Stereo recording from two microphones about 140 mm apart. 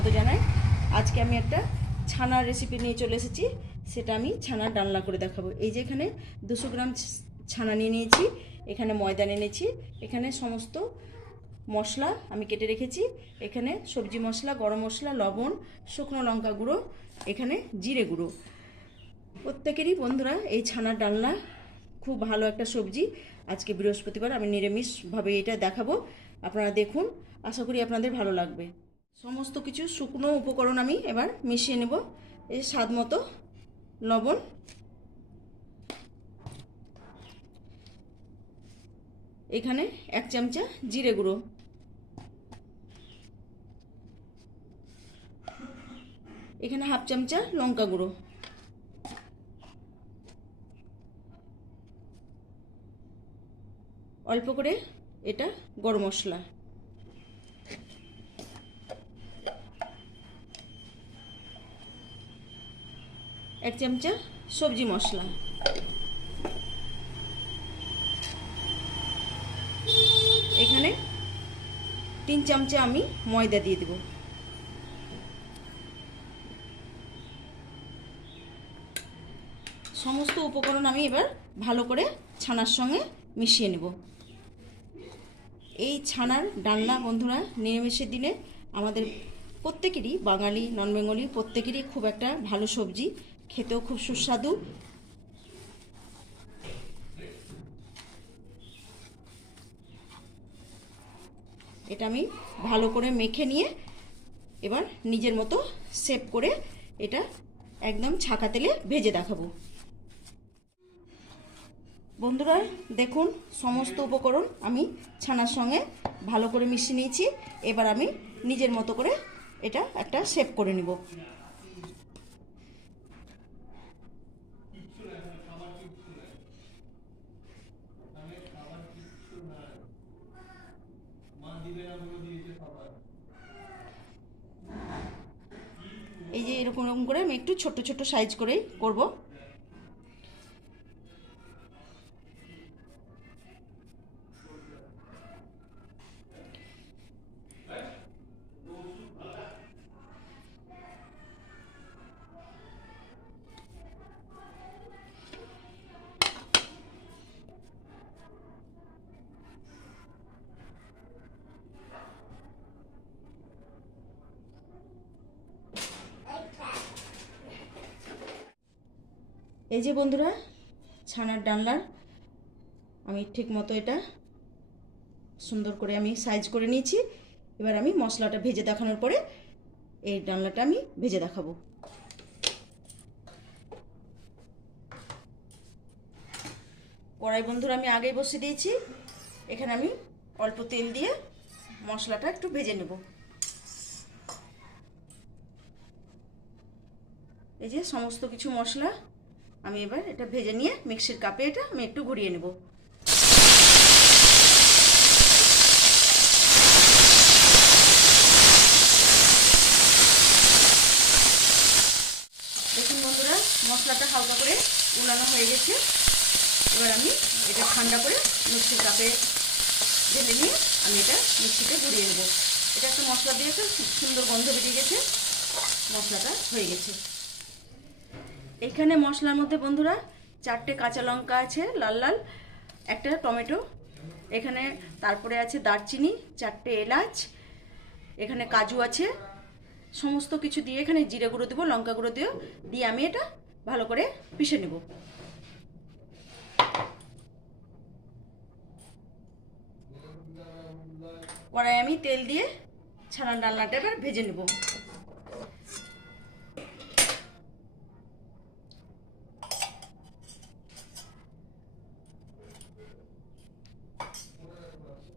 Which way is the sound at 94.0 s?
90° right.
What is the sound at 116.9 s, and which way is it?
A woman's voice, 85° right.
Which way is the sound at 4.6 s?
70° right (ahead or behind).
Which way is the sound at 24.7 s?
70° right (ahead or behind).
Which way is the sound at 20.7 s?
90° right.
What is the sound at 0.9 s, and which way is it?
A woman's voice, 55° right (ahead or behind).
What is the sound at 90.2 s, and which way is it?
Speech, 75° right (ahead or behind).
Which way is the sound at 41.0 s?
90° right.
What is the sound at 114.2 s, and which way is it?
A woman's voice, 90° right.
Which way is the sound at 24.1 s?
85° right.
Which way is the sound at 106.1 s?
65° right (ahead or behind).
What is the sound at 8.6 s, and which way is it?
A woman's voice, 90° right.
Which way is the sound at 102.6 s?
80° right.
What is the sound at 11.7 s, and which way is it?
A woman's voice, 65° right (ahead or behind).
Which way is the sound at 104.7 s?
75° right (ahead or behind).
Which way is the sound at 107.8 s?
75° right (ahead or behind).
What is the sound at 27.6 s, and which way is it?
Speech, 80° right.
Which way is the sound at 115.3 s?
80° right.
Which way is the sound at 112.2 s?
65° right (ahead or behind).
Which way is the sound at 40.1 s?
55° right (ahead or behind).